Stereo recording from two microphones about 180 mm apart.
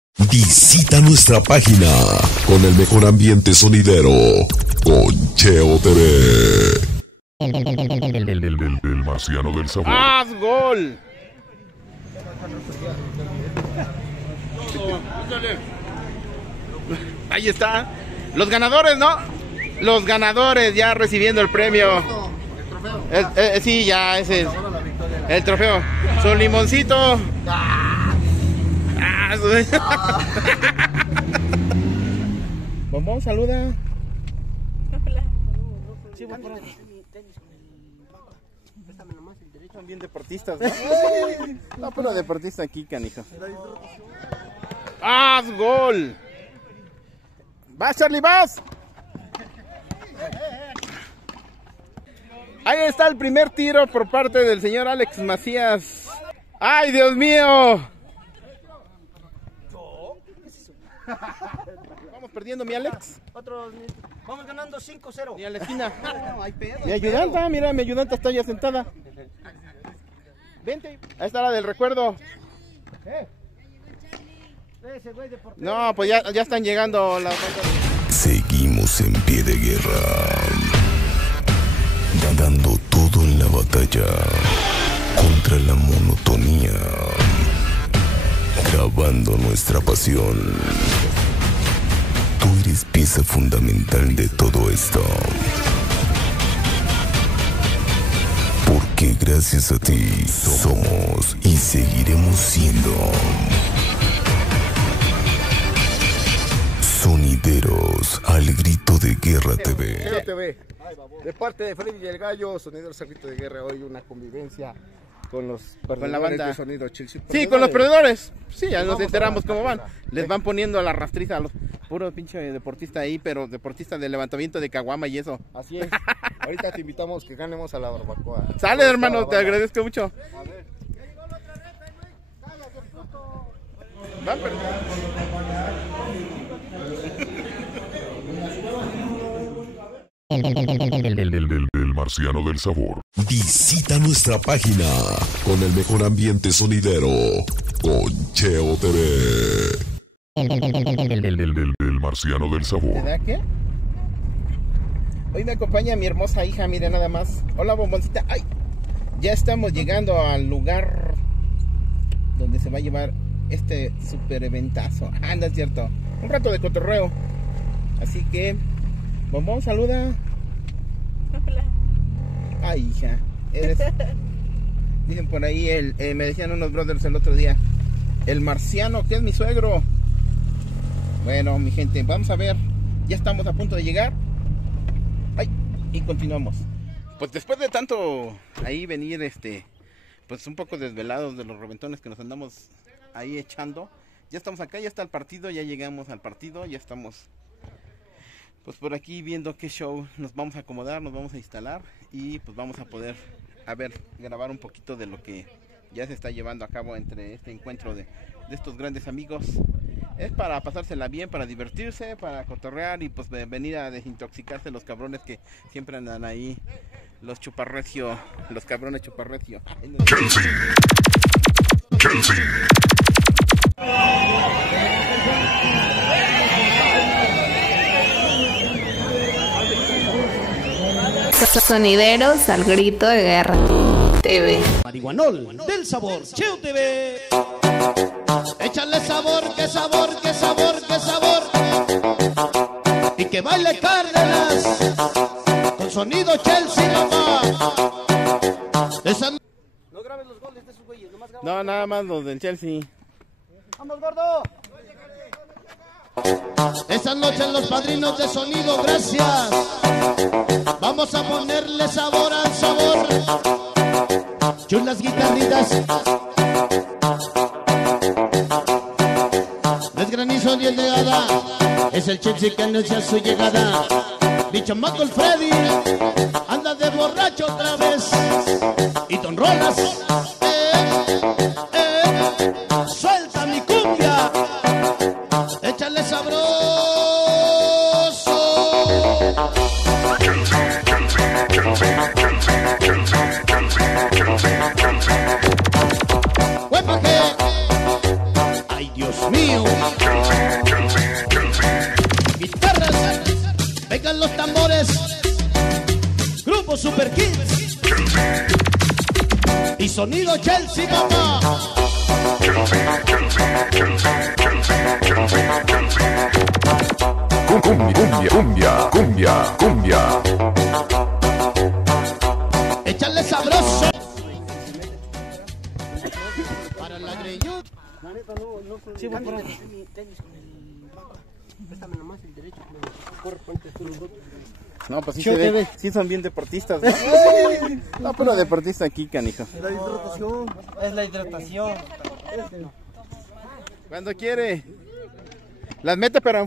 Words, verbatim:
Visita nuestra página con el mejor ambiente sonidero con Cheo T V. El, el, el, el, el, el, el, el, el marciano del sabor. ¡Haz gol! Ahí está. Los ganadores, ¿no? Los ganadores ya recibiendo el premio. El trofeo. El, eh, sí, ya ese es el trofeo. Son Limoncito. Ah, Bombón, saluda. Hola. Sí, voy por ahí. Préstame nomás el derecho. Son bien deportistas, ¿no? No, pero deportista aquí, canijo. ¡Haz gol! ¡Vas, Charlie, vas! Ahí está el primer tiro por parte del señor Alex Macías. ¡Ay, Dios mío! Vamos perdiendo, mi Alex. Otro, vamos ganando cinco cero. Y a la esquina. No, hay pedo, mi ayudanta, mira, mi ayudanta está ya sentada. Vente. Ahí está la del recuerdo. ¿Eh? Ese güey de portero. No, pues ya, ya están llegando las bandas. Seguimos en pie de guerra, dando todo en la batalla contra la monotonía, grabando nuestra pasión. Tú eres pieza fundamental de todo esto, porque gracias a ti somos y seguiremos siendo Sonideros al Grito de Guerra T V. Cheo T V. De parte de Freddy y el Gallo, Sonideros al Grito de Guerra. Hoy una convivencia con los perdedores con la banda de sonido Chelsea. Sí, con los perdedores. Sí, ya nos enteramos cómo van. Les van poniendo a la rastriza a los puros pinche deportistas ahí, pero deportistas de levantamiento de caguama y eso. Así es. Ahorita te invitamos que ganemos a la barbacoa. Sale, hermano, te agradezco mucho. A ver. Van perdiendo. El, el, el, el, el, el, el, el, el marciano del sabor. Visita nuestra página con el mejor ambiente sonidero con Cheo T V. El, el, el, el, el, el, el, el, el, el marciano del sabor. ¿Verdad qué? Hoy me acompaña mi hermosa hija, mire nada más. Hola, bomboncita. Ay, ya estamos llegando al lugar donde se va a llevar este super eventazo. Ah, no es cierto. Un rato de cotorreo. Así que Bombón, saluda. Hola. Ay, hija, eres... Dicen por ahí, el, eh, me decían unos brothers el otro día, el marciano, que es mi suegro. Bueno, mi gente, vamos a ver. Ya estamos a punto de llegar. Ay, y continuamos. Pues después de tanto ahí venir, este, pues un poco desvelados de los reventones que nos andamos ahí echando. Ya estamos acá, ya está el partido, ya llegamos al partido, ya estamos pues por aquí viendo qué show nos vamos a acomodar, nos vamos a instalar y pues vamos a poder, a ver, grabar un poquito de lo que ya se está llevando a cabo entre este encuentro de, de estos grandes amigos. Es para pasársela bien, para divertirse, para cotorrear y pues venir a desintoxicarse los cabrones que siempre andan ahí, los chuparregio, los cabrones chuparregio. Chelsea, Chelsea. Sonideros al grito de guerra. T V. Marihuanol del sabor. Cheo T V. Échale sabor, que sabor, que sabor, que sabor. Y que baile Cárdenas con sonido Chelsea, mamá. Esa... No grabes los goles de esos güeyes, nomás grabes. No, nada más los del Chelsea. ¡Vamos, gordo! Esta noche los padrinos de sonido, gracias. Vamos a ponerle sabor al sabor. Chulas guitarritas. No es granizo ni el de hada, es el Chelsea que anuncia su llegada. Bicho Maco el Freddy anda de borracho otra vez. Y Don Rolas, eh, eh, suelta mi cumbia. Échale sabroso. Chelsea, Chelsea, Chelsea, Chelsea, Chelsea, Chelsea, Chelsea, Chelsea. ¡Huepaje! ¡Ay, Dios mío! Chelsea, Chelsea, Chelsea. Guitarras, vengan los tambores. Grupo Super Kids. Chelsea. Y sonido Chelsea, mamá. Chelsea, Chelsea, Chelsea, Chelsea, Chelsea, Chelsea. Cumbia, cumbia, cumbia, cumbia. Échale sabroso. Para la greñuda. La neta no, no soy. Sí, voy por ahí. Tenis con el bata. Préstame nomás el derecho. Corre, ponte tú los dos. No, pues sí se ve, sí son bien deportistas, ¿no? No, pero deportista aquí, canijo. Es la hidratación. Es la hidratación. Cuando quiere. Las mete, pero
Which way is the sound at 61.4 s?
15° right (ahead or behind).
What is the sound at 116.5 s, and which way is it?
A man's voice, 70° left (ahead or behind).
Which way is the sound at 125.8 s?
5° right (ahead or behind).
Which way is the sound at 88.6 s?
Centre (ahead or behind).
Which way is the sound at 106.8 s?
Centre (ahead or behind).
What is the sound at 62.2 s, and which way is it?
Speech, centre (ahead or behind).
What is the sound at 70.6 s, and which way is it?
Speech, 10° right (ahead or behind).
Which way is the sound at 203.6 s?
5° right (ahead or behind).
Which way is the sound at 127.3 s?
10° left (ahead or behind).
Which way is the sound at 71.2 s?
10° left (ahead or behind).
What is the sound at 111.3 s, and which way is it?
Speech, 10° right (ahead or behind).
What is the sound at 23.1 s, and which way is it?
A man's voice, 5° left (ahead or behind).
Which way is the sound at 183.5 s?
70° left (ahead or behind).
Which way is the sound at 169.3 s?
10° left (ahead or behind).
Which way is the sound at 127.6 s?
5° right (ahead or behind).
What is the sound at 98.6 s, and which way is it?
Speech, centre (ahead or behind).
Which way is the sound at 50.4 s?
15° left (ahead or behind).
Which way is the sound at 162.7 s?
20° left (ahead or behind).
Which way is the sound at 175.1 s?
10° left (ahead or behind).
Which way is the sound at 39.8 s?
15° right (ahead or behind).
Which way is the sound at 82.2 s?
Centre (ahead or behind).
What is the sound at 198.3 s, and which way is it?
Speech, 10° right (ahead or behind).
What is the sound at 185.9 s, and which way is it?
Speech, 10° left (ahead or behind).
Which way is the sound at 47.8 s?
20° right (ahead or behind).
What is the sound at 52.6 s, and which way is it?
A man's voice, 10° left (ahead or behind).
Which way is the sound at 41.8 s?
20° right (ahead or behind).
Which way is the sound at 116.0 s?
5° right (ahead or behind).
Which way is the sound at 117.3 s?
Centre (ahead or behind).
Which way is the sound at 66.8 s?
15° right (ahead or behind).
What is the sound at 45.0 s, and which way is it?
A man's voice, centre (ahead or behind).